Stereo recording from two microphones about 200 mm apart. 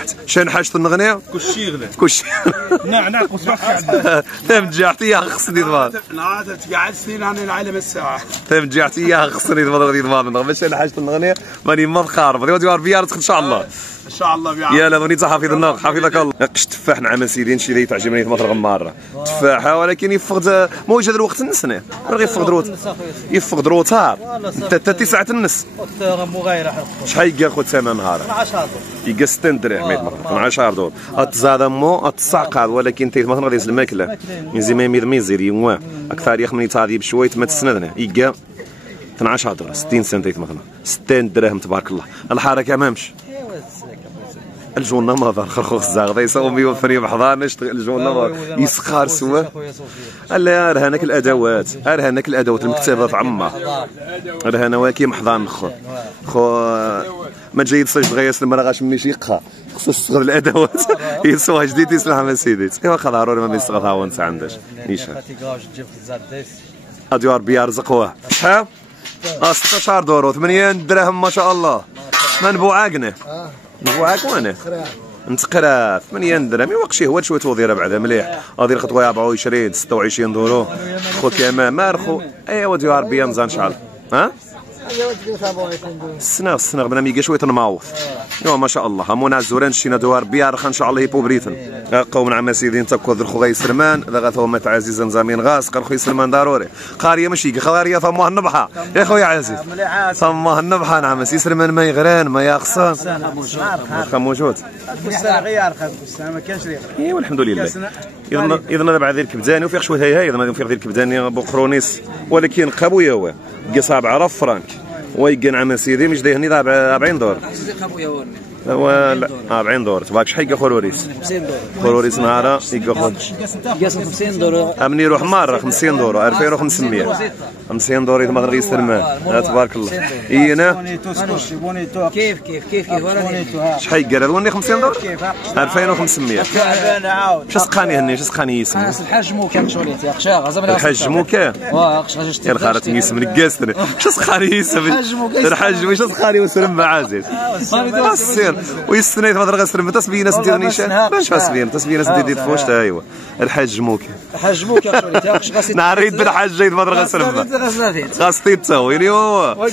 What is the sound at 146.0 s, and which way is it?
A man's voice, 15° right (ahead or behind).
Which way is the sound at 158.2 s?
Centre (ahead or behind).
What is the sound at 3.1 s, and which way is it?
Speech, 55° right (ahead or behind).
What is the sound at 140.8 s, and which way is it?
Speech, 5° left (ahead or behind).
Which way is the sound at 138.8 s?
50° left (ahead or behind).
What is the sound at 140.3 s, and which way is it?
Speech, 25° left (ahead or behind).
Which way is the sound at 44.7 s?
Centre (ahead or behind).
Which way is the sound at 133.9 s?
5° left (ahead or behind).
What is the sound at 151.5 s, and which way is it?
Speech, centre (ahead or behind).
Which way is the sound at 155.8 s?
Centre (ahead or behind).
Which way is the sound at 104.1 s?
10° left (ahead or behind).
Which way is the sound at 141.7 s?
25° left (ahead or behind).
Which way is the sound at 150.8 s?
15° left (ahead or behind).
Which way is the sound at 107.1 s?
5° right (ahead or behind).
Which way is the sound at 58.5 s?
20° right (ahead or behind).